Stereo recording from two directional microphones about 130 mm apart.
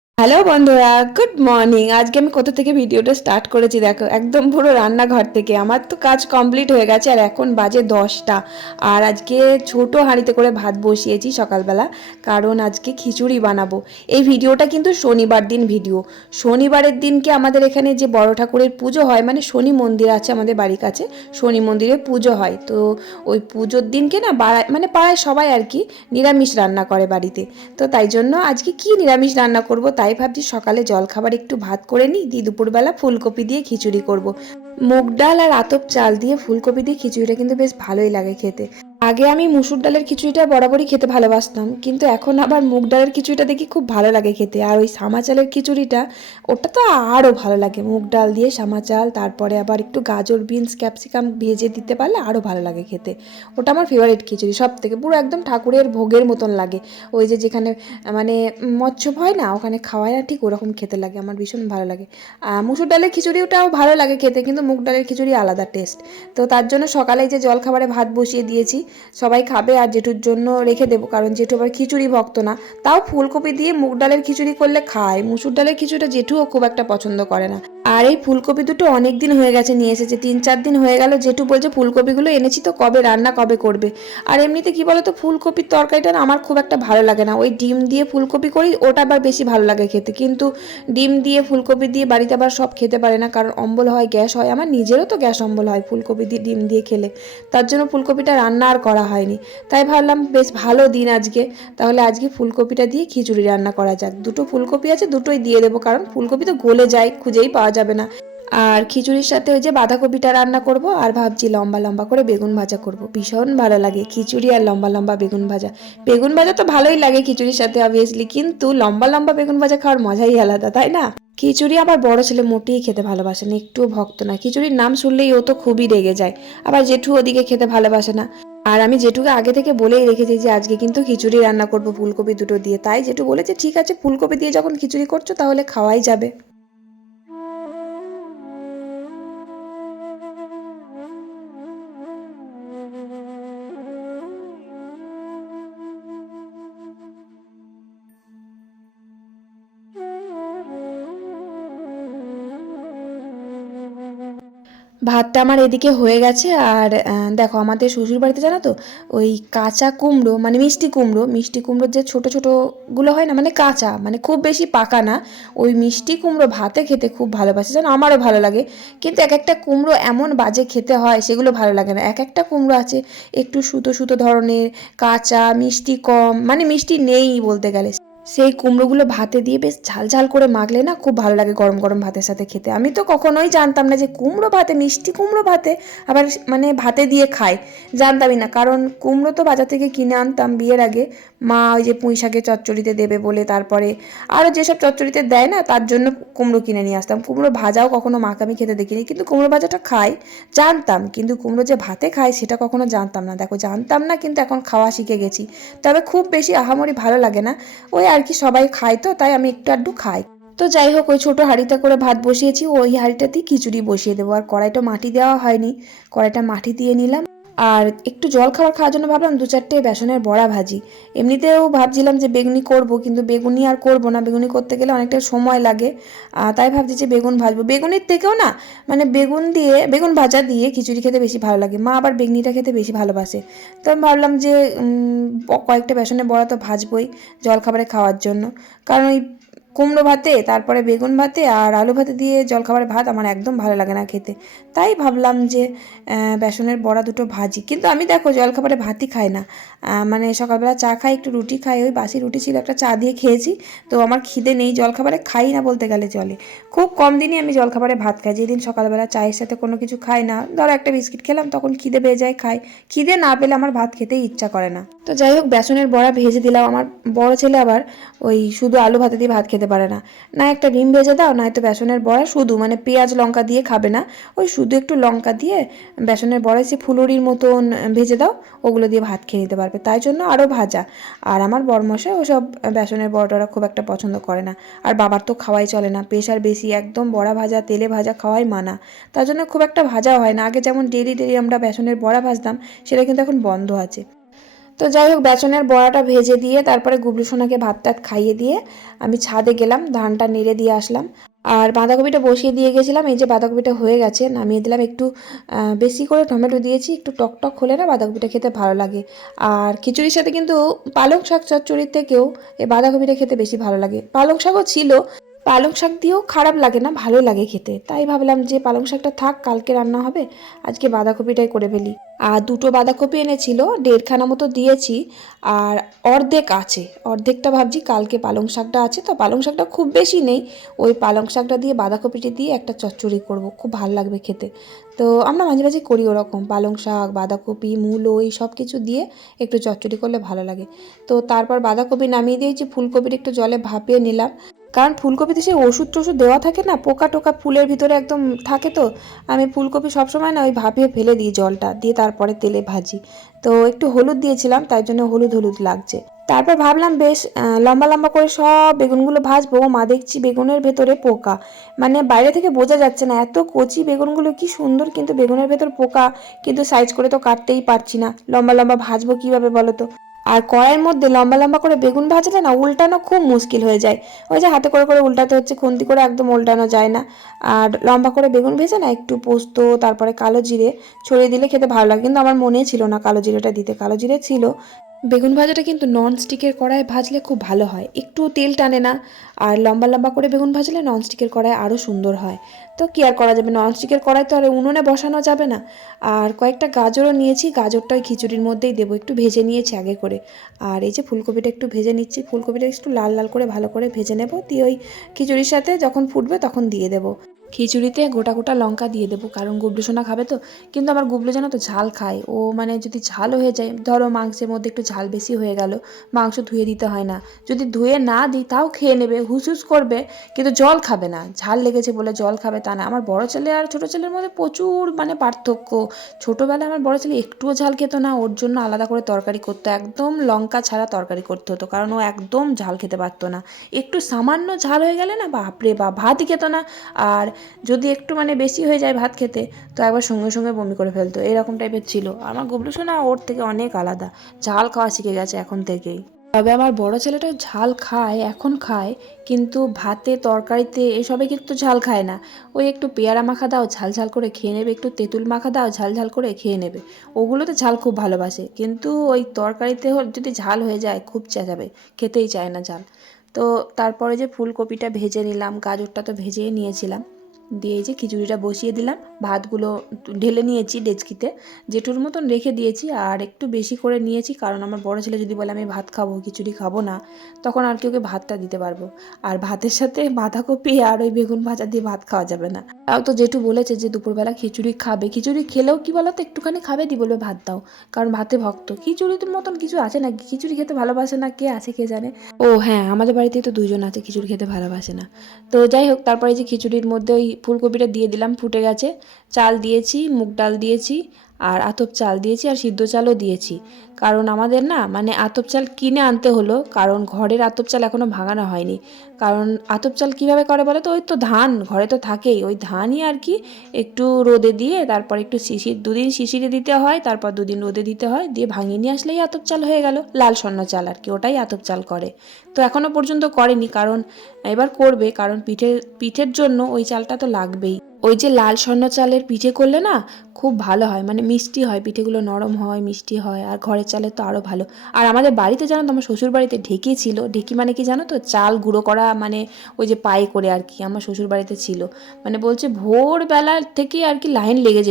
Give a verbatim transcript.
Hello বন্ধুরা, good morning. আজকে আমি কোথা থেকে ভিডিওটা স্টার্ট করেছি দেখো, একদম পুরো রান্নাঘর থেকে। আমার তো কাজ কমপ্লিট হয়ে গেছে আর এখন বাজে দশটা। আর আজকে ছোট হাঁড়িতে করে ভাত বসিয়েছি সকালবেলা, কারণ আজকে খিচুড়ি বানাবো। এই ভিডিওটা কিন্তু শনিবার দিন ভিডিও। শনিবারের দিনকে আমাদের এখানে যে বড় ঠাকুরের পুজো হয়, মানে শনি মন্দির আছে আমাদের বাড়ির কাছে, শনি মন্দিরে পুজো হয়। তো ওই পুজোর দিনকে না বাড়ায় মানে পাড়ায় সবাই আর কি নিরামিষ রান্না করে বাড়িতে। তো তাই জন্য আজকে কি নিরামিষ রান্না করবো, তাই ভাবছি সকালে জলখাবার একটু ভাত করে নিই, দিয়ে দুপুরবেলা ফুলকপি দিয়ে খিচুড়ি করব। মুগ ডাল আর আতপ চাল দিয়ে ফুলকপি দিয়ে খিচুড়িটা কিন্তু বেশ ভালোই লাগে খেতে। আগে আমি মুসুর ডালের খিচুড়িটা বরাবরই খেতে ভালোবাসতাম, কিন্তু এখন আবার মুগ ডালের খিচুড়িটা দেখি খুব ভালো লাগে খেতে। আর ওই সামা চালের খিচুড়িটা ওটা তো আরও ভালো লাগে। মুগ ডাল দিয়ে সামা চাল, তারপরে আবার একটু গাজর বিনস ক্যাপসিকাম ভেজে দিতে পারলে আরও ভালো লাগে খেতে। ওটা আমার ফেভারিট খিচুড়ি সব থেকে, পুরো একদম ঠাকুরের ভোগের মতন লাগে। ওই যে যেখানে মানে মৎস্য হয় না, ওখানে খাওয়ায় না, ঠিক ওরকম খেতে লাগে, আমার ভীষণ ভালো লাগে। মুসুর ডালের খিচুড়িটাও ভালো লাগে খেতে, কিন্তু মুগ ডালের খিচুড়ি আলাদা টেস্ট। তো তার জন্য সকালে যে জলখাবারে ভাত বসিয়ে দিয়েছি, সবাই খাবে আর জেঠুর জন্য রেখে দেবো, কারণ জেঠু আবার খিচুড়ি ভক্ত না। তাও ফুলকপি দিয়ে মুগ ডালের খিচুড়ি করলে খায়, মুসুর ডালের খিচুড়িটা জেঠুও খুব একটা পছন্দ করে না। আর এই ফুলকপি দুটো অনেক দিন হয়ে গেছে নিয়ে এসেছে, তিন চার দিন হয়ে গেল। জেঠু বলছে ফুলকপিগুলো এনেছি তো কবে রান্না কবে করবে। আর এমনিতে কি বলো তো, ফুলকপির তরকারিটা আমার খুব একটা ভালো লাগে না। ওই ডিম দিয়ে ফুলকপি করি, ওটা আবার বেশি ভালো লাগে খেতে। কিন্তু ডিম দিয়ে ফুলকপি দিয়ে বাড়িতে আবার সব খেতে পারে না, কারণ অম্বল হয়, গ্যাস হয়। আমার নিজেরও তো গ্যাস অম্বল হয় ফুলকপি দিয়ে ডিম দিয়ে খেলে, তার জন্য ফুলকপিটা রান্না আর করা হয়নি। তাই ভাবলাম বেশ ভালো দিন আজকে, তাহলে আজকে ফুলকপিটা দিয়ে খিচুড়ি রান্না করা যাক। দুটো ফুলকপি আছে, দুটোই দিয়ে দেবো, কারণ ফুলকপি তো গলে যায়, খুঁজেই পাওয়া যাবে না। আর খিচুড়ির সাথে ওই যে বাঁধাকপিটা রান্না করব, আর ভাবছি লম্বা লম্বা করে বেগুন ভাজা করব। ভীষণ ভালো লাগে খিচুড়ি আর লম্বা লম্বা বেগুন ভাজা। বেগুন ভাজা তো ভালোই লাগে খিচুড়ির সাথে অবভিয়াসলি, কিন্তু লম্বা লম্বা বেগুন ভাজা খাওয়ার মজাই আলাদা, তাই না? খিচুড়ি আবার বড় ছেলে মোটেই খেতে ভালোবাসে না, একটুও ভক্ত না। খিচুড়ির নাম শুনলেই ও তো খুবই রেগে যায়। আবার জেঠু ওদিকে খেতে ভালোবাসে না। আর আমি জেঠুকে আগে থেকে বলেই রেখেছি যে আজকে কিন্তু খিচুড়ি রান্না করব ফুলকপি দুটো দিয়ে। তাই জেঠু বলেছে ঠিক আছে, ফুলকপি দিয়ে যখন খিচুড়ি করছো তাহলে খাওয়াই যাবে। ভাতটা আমার এদিকে হয়ে গেছে। আর দেখো আমাদের শ্বশুর বাড়িতে জানো তো, ওই কাঁচা কুমড়ো মানে মিষ্টি কুমড়ো, মিষ্টি কুমড়োর যে ছোটো ছোটোগুলো হয় না, মানে কাঁচা, মানে খুব বেশি পাকা না, ওই মিষ্টি কুমড়ো ভাতে খেতে খুব ভালোবাসে জানো। আমারও ভালো লাগে, কিন্তু এক একটা কুমড়ো এমন বাজে খেতে হয়, সেগুলো ভালো লাগে না। এক একটা কুমড়ো আছে একটু সুতো সুতো ধরনের, কাঁচা, মিষ্টি কম, মানে মিষ্টি নেই বলতে গেলে। সেই কুমড়োগুলো ভাতে দিয়ে বেশ ঝাল ঝাল করে মাখলে না খুব ভালো লাগে গরম গরম ভাতের সাথে খেতে। আমি তো কখনোই জানতাম না যে কুমড়ো ভাতে, মিষ্টি কুমড়ো ভাতে আবার মানে ভাতে দিয়ে খায়, জানতামই না। কারণ কুমড়ো তো বাজার থেকে কিনে আনতাম বিয়ের আগে, মা ওই যে পুঁই শাকের চচ্চড়িতে দেবে বলে, তারপরে আরও যেসব চচ্চড়িতে দেয় না তার জন্য কুমড়ো কিনে নিয়ে আসতাম। কুমড়ো ভাজাও কখনো মাকে আমি খেতে দেখিনি, কিন্তু কুমড়ো ভাজাটা খাই জানতাম, কিন্তু কুমড়ো যে ভাতে খায় সেটা কখনো জানতাম না। দেখো জানতাম না, কিন্তু এখন খাওয়া শিখে গেছি। তবে খুব বেশি আহামরি ভালো লাগে না, ওই আর কি সবাই খায় তো তাই আমি একটু আধটু খাই। তো যাই হোক, ওই ছোটো হাঁড়িতে করে ভাত বসিয়েছি, ওই হাঁড়িটাতেই খিচুড়ি বসিয়ে দেবো। আর কড়াইটা মাটি দেওয়া হয়নি, কড়াইটা মাটি দিয়ে নিলাম। আর একটু জল খাবার খাওয়ার জন্য ভাবলাম দু চারটে বেসনের বড়া ভাজি। এমনিতেও ভাবছিলাম যে বেগুনি করব, কিন্তু বেগুনি আর করব না, বেগুনি করতে গেলে অনেকটা সময় লাগে। তাই ভাবছি যে বেগুন ভাজবো। বেগুনির থেকেও না মানে বেগুন দিয়ে, বেগুন ভাজা দিয়ে খিচুড়ি খেতে বেশি ভালো লাগে। মা আবার বেগুনিটা খেতে বেশি ভালোবাসে। তো আমি ভাবলাম যে কয়েকটা বেসনের বড়া তো ভাজবই জলখাবারে খাওয়ার জন্য, কারণ ওই কুমড়ো ভাতে, তারপরে বেগুন ভাতে আর আলু ভাতে দিয়ে জলখাবারে ভাত আমার একদম ভালো লাগে না খেতে। তাই ভাবলাম যে বেসনের বড়া দুটো ভাজি। কিন্তু আমি দেখো জলখাবারে ভাতই খাই না, মানে সকালবেলা চা খাই, একটু রুটি খাই, ওই বাসি রুটি ছিল একটা চা দিয়ে খেয়েছি। তো আমার খিদে নেই, জলখাবারে খাই না বলতে গেলে চলে। খুব কম দিনই আমি জলখাবারে ভাত খাই। যেদিন সকালবেলা চায়ের সাথে কোনো কিছু খাই না, ধরো একটা বিস্কিট খেলাম, তখন খিদে পেয়ে যায়, খাই। খিদে না পেলে আমার ভাত খেতেই ইচ্ছা করে না। তো যাই হোক, বেসনের বড়া ভেজে দিলাম। আমার বড় ছেলে আবার ওই শুধু আলু ভাতে দিয়ে ভাত খেতে পারে না, না একটা ডিম ভেজে দাও, নয়তো বেসনের বড়া শুধু, মানে পেঁয়াজ লঙ্কা দিয়ে খাবে না, ওই শুধু একটু লঙ্কা দিয়ে বেসনের বড়া সে ফুলুরির মতন ভেজে দাও, ওগুলো দিয়ে ভাত খেয়ে নিতে পারবে। তাই জন্য আরও ভাজা। আর আমার বড়মশাই ওসব বেসনের বড়াটা খুব একটা পছন্দ করে না, আর বাবার তো খাওয়াই চলে না, প্রেশার বেশি, একদম বড়া ভাজা তেলে ভাজা খাওয়াই মানা। তার জন্য খুব একটা ভাজাও হয় না। আগে যেমন ডেলি ডেলি আমরা বেসনের বড়া ভাজতাম, সেটা কিন্তু এখন বন্ধ আছে। তো যাই হোক, বেসনের বড়াটা ভেজে দিয়ে তারপরে গুবলু সোনাকে ভাত টাত খাইয়ে দিয়ে আমি ছাদে গেলাম, ধানটা নেড়ে দিয়ে আসলাম। আর বাঁধাকপিটা বসিয়ে দিয়ে গেছিলাম। এই যে বাঁধাকপিটা হয়ে গেছে, নামিয়ে দিলাম। একটু বেশি করে টমেটো দিয়েছি, একটু টক টক হলে না বাঁধাকপিটা খেতে ভালো লাগে। আর খিচুড়ির সাথে কিন্তু পালং শাক চচ্চড়ির থেকেও এই বাঁধাকপিটা খেতে বেশি ভালো লাগে। পালং শাকও ছিল, পালং শাক দিয়েও খারাপ লাগে না, ভালো লাগে খেতে। তাই ভাবলাম যে পালং শাকটা থাক, কালকে রান্না হবে, আজকে বাঁধাকপিটাই করে ফেলি। আর দুটো বাঁধাকপি এনেছিল, দেড়খানা মতো দিয়েছি, আর অর্ধেক আছে, অর্ধেকটা ভাবছি কালকে পালং শাকটা আছে তো পালং শাকটা খুব বেশি নেই, ওই পালং শাকটা দিয়ে বাঁধাকপিটি দিয়ে একটা চচ্চড়ি করব, খুব ভালো লাগবে খেতে। তো আমরা মাঝে মাঝে করি ওরকম, পালং শাক, বাঁধাকপি, মূলো এই সব কিছু দিয়ে একটু চচ্চড়ি করলে ভালো লাগে। তো তারপর বাঁধাকপি নামিয়ে দিয়েছি, ফুলকপির একটু জলে ভাপিয়ে নিলাম, কারণ ফুলকপিতে সেই ওষুধ টষুধ দেওয়া থাকে না, পোকা টোকা ফুলের ভিতরে একদম থাকে। তো আমি ফুলকপি সবসময় না ওই ভাপিয়ে ফেলে দিই জলটা দিয়ে, তারপরে তেলে ভাজি। তো একটু হলুদ দিয়েছিলাম, তাই জন্য হলুদ হলুদ লাগছে। তারপর ভাবলাম বেশ লম্বা লম্বা করে সব বেগুনগুলো ভাজবো। মা দেখছি বেগুনের ভেতরে পোকা, মানে বাইরে থেকে বোঝা যাচ্ছে না, এত কচি বেগুনগুলো কি সুন্দর, কিন্তু বেগুনের ভেতর পোকা, কিন্তু সাইজ করে তো কাটতেই পারছি না। লম্বা লম্বা ভাজবো কিভাবে বলো তো? আর কড়াইয়ের মধ্যে লম্বা লম্বা করে বেগুন ভাজলে না উল্টানো খুব মুশকিল হয়ে যায়, ওই যে হাতে করে করে উল্টাতে হচ্ছে, খুন্তি করে একদম উল্টানো যায় না। আর লম্বা করে বেগুন ভেজে না একটু পোস্ত তারপরে কালো জিরে ছড়িয়ে দিলে খেতে ভালো লাগে, কিন্তু আমার মনে ছিল না কালো জিরেটা দিতে, কালো জিরে ছিল। বেগুন ভাজাটা কিন্তু নন স্টিকের কড়াইয়ে ভাজলে খুব ভালো হয়, একটু তেল টানে না। আর লম্বা লম্বা করে বেগুন ভাজলে নন স্টিকের কড়াই আরও সুন্দর হয়। তো কি আর করা যাবে, নন স্টিকের কড়াই তো আর উনুনে বসানো যাবে না। আর কয়েকটা গাজরও নিয়েছি, গাজরটা ওই খিচুড়ির মধ্যেই দেবো, একটু ভেজে নিয়েছি আগে করে। আর এই যে ফুলকপিটা একটু ভেজে নিচ্ছি, ফুলকপিটা একটু লাল লাল করে ভালো করে ভেজে নেব, দিয়ে ওই খিচুড়ির সাথে যখন ফুটবে তখন দিয়ে দেবো। খিচুড়িতে গোটা গোটা লঙ্কা দিয়ে দেবো, কারণ গুবলু সোনা খাবে তো। কিন্তু আমার গুবলু যেন তো ঝাল খায়, ও মানে যদি ঝাল হয়ে যায়, ধরো মাংসের মধ্যে একটু ঝাল বেশি হয়ে গেল, মাংস ধুয়ে দিতে হয় না, যদি ধুয়ে না দিই তাও খেয়ে নেবে, হুস হুস করবে, কিন্তু জল খাবে না। ঝাল লেগেছে বলে জল খাবে তা না। আমার বড় ছেলে আর ছোটো ছেলের মধ্যে প্রচুর মানে পার্থক্য। ছোটোবেলায় আমার বড় ছেলে একটুও ঝাল খেত না, ওর জন্য আলাদা করে তরকারি করতো, একদম লঙ্কা ছাড়া তরকারি করতে হতো, কারণ ও একদম ঝাল খেতে পারতো না। একটু সামান্য ঝাল হয়ে গেলে না বাপরে বা ভাতই খেত না, আর যদি একটু মানে বেশি হয়ে যায় ভাত খেতে তো একবার সঙ্গে সঙ্গে বমি করে ফেলতো, এরকম টাইপের ছিল। আমার গুবলু সোনা ওর থেকে অনেক আলাদা, ঝাল খাওয়া শিখে গেছে এখন থেকেই। তবে আমার বড় ছেলেটা ঝাল খায়, এখন খায়, কিন্তু ভাতে তরকারিতে এসবে কিন্তু ঝাল খায় না। ওই একটু পেয়ারা মাখা দাও ঝাল ঝাল করে খেয়ে নেবে, একটু তেঁতুল মাখা দাও ঝাল ঝাল করে খেয়ে নেবে, ওগুলোতে ঝাল খুব ভালোবাসে। কিন্তু ওই তরকারিতে যদি ঝাল হয়ে যায় খুব চেঁচাবে, খেতেই চায় না ঝাল। তো তারপরে যে ফুলকপিটা ভেজে নিলাম, গাজরটা তো ভেজেই নিয়েছিলাম, দিয়ে যে খিচুড়িটা বসিয়ে দিলাম, ভাতগুলো ঢেলে নিয়েছি ডেচকিতে, জেঠুর মতন রেখে দিয়েছি, আর একটু বেশি করে নিয়েছি, কারণ আমার বড় ছেলে যদি বলে আমি ভাত খাবো খিচুড়ি খাবো না, তখন আর কি ওকে ভাতটা দিতে পারবো। আর ভাতের সাথে বাঁধাকপি আর ওই বেগুন ভাজা দিয়ে ভাত খাওয়া যাবে না। তাও তো জেঠু বলেছে যে দুপুরবেলা খিচুড়ি খাবে, খিচুড়ি খেলেও কি বলো তো একটুখানি খাবে, দি বলবে ভাত দাও, কারণ ভাতে ভক্ত। খিচুড়ির মতন কিছু আছে না, খিচুড়ি খেতে ভালোবাসে না, কে আছে কে জানে। ও হ্যাঁ, আমাদের বাড়িতে তো দুইজন আছে খিচুড়ি খেতে ভালোবাসে না। তো যাই হোক, তারপরে যে খিচুড়ির মধ্যে ওই ফুলকপিটা দিয়ে দিলাম, ফুটে গেছে, চাল দিয়েছি, মুগ ডাল দিয়েছি, আর আতপ চাল দিয়েছি, আর সিদ্ধ চালও দিয়েছি। কারণ আমাদের না মানে আতপ চাল কিনে আনতে হলো, কারণ ঘরের আতপ চাল এখনও ভাঙানো হয়নি। কারণ আতপ চাল কীভাবে করে বলে তো, ওই তো ধান ঘরে তো থাকেই, ওই ধানই আর কি একটু রোদে দিয়ে তারপর একটু শিশির, দুদিন শিশিরে দিতে হয়, তারপর দুদিন রোদে দিতে হয়, দিয়ে ভাঙিয়ে নিয়ে আসলেই আতপ চাল হয়ে গেল, লাল স্বর্ণ চাল আর কি, ওটাই আতপ চাল করে। তো এখনও পর্যন্ত করেনি, কারণ এবার করবে, কারণ পিঠের পিঠের জন্য ওই চালটা তো লাগবেই। ওই যে লাল স্বর্ণ চালের পিঠে করলে না খুব ভালো হয়, মানে মিষ্টি হয়, পিঠেগুলো নরম হয়, মিষ্টি হয়, আর ঘরের চালের তো আরও ভালো। আর আমাদের বাড়িতে জানো তো, আমার শ্বশুর বাড়িতে ঢেকি ছিল, ঢেকি মানে কি জানো তো, চাল গুঁড়ো করা, মানে ওই যে পায়ে করে আর কি, আমার শ্বশুর বাড়িতে ছিল, মানে বলছে ভোরবেলা থেকে আর কি লাইন লেগে যেত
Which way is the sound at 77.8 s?
55° right (ahead or behind).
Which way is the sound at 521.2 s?
45° right (ahead or behind).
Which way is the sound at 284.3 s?
40° right (ahead or behind).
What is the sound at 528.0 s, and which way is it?
A woman's voice, 65° right (ahead or behind).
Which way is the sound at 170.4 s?
40° right (ahead or behind).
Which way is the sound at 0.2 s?
55° right (ahead or behind).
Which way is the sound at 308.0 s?
35° right (ahead or behind).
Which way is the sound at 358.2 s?
35° right (ahead or behind).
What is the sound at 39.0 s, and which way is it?
A woman's voice, 60° right (ahead or behind).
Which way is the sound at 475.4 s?
30° right (ahead or behind).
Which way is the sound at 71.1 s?
35° right (ahead or behind).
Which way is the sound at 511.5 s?
40° right (ahead or behind).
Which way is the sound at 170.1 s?
25° right (ahead or behind).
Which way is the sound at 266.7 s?
30° right (ahead or behind).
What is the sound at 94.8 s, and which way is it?
Speech, 50° right (ahead or behind).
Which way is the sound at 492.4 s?
90° right.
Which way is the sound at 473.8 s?
40° right (ahead or behind).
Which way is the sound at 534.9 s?
60° right (ahead or behind).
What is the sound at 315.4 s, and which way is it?
A woman's voice, 55° right (ahead or behind).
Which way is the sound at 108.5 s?
70° right (ahead or behind).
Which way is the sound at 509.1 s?
40° right (ahead or behind).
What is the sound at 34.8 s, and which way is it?
Speech, 45° right (ahead or behind).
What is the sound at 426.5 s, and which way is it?
A woman's voice, 40° right (ahead or behind).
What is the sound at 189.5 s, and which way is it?
A woman's voice, 40° right (ahead or behind).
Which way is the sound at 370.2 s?
55° right (ahead or behind).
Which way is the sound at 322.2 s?
60° right (ahead or behind).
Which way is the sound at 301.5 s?
50° right (ahead or behind).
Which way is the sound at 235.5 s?
45° right (ahead or behind).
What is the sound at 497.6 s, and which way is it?
A woman's voice, 45° right (ahead or behind).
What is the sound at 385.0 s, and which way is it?
A woman's voice, 90° right.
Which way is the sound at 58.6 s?
25° right (ahead or behind).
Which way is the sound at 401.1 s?
40° right (ahead or behind).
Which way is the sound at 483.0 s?
30° right (ahead or behind).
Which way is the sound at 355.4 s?
30° right (ahead or behind).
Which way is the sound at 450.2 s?
35° right (ahead or behind).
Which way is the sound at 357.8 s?
20° right (ahead or behind).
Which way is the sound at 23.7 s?
40° right (ahead or behind).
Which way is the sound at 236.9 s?
40° right (ahead or behind).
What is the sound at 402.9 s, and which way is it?
A woman's voice, 45° right (ahead or behind).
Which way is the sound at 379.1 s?
30° right (ahead or behind).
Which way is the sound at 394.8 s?
55° right (ahead or behind).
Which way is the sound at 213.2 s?
40° right (ahead or behind).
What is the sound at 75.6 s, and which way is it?
A woman's voice, 55° right (ahead or behind).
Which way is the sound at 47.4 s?
40° right (ahead or behind).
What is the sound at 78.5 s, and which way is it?
A woman's voice, 40° right (ahead or behind).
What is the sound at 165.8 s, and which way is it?
A woman's voice, 40° right (ahead or behind).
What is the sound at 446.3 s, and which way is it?
Speech, 90° right.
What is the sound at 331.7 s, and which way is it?
Speech, 40° right (ahead or behind).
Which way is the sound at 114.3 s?
60° right (ahead or behind).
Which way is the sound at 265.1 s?
60° right (ahead or behind).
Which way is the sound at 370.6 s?
40° right (ahead or behind).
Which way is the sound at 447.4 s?
45° right (ahead or behind).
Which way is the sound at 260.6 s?
35° right (ahead or behind).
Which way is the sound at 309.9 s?
55° right (ahead or behind).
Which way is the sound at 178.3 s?
65° right (ahead or behind).